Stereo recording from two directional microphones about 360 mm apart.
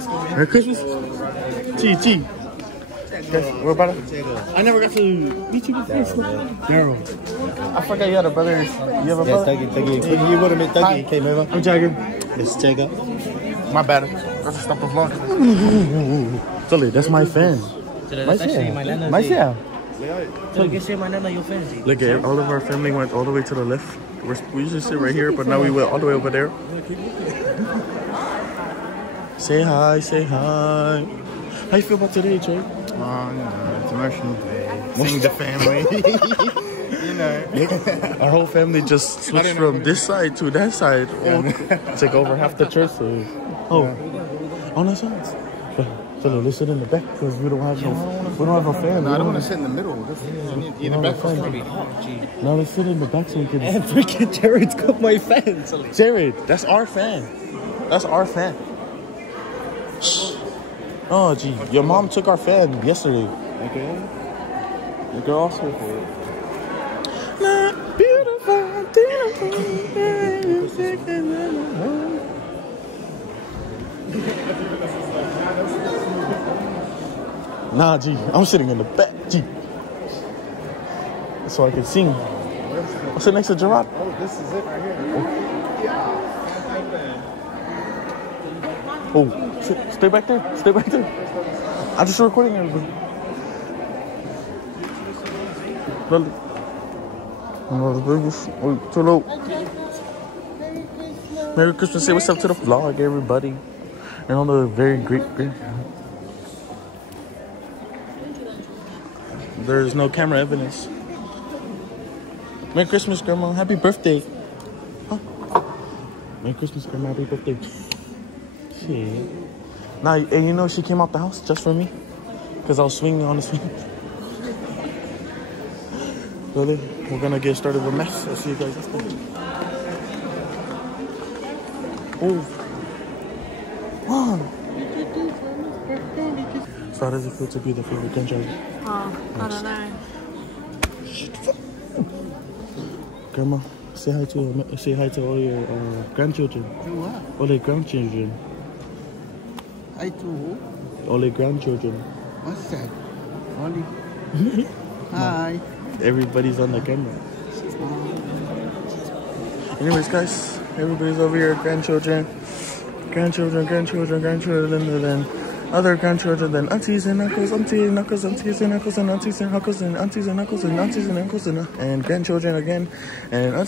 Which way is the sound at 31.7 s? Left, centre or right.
Left.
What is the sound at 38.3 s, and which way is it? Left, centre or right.
Speech, left.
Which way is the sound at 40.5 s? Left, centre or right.
Left.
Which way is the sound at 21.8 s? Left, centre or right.
Centre.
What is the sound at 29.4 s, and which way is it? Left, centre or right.
Speech, centre.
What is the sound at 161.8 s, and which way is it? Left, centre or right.
Speech, centre.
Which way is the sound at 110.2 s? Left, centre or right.
Left.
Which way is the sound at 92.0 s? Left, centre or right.
Centre.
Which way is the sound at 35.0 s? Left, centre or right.
Centre.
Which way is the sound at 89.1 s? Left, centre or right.
Left.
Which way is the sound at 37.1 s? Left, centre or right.
Centre.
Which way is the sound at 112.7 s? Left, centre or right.
Centre.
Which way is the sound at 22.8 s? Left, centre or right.
Centre.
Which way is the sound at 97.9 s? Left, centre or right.
Centre.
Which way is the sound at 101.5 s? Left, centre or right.
Centre.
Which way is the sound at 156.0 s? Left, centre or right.
Left.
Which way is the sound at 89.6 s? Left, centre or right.
Centre.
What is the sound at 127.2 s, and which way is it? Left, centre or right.
Speech, centre.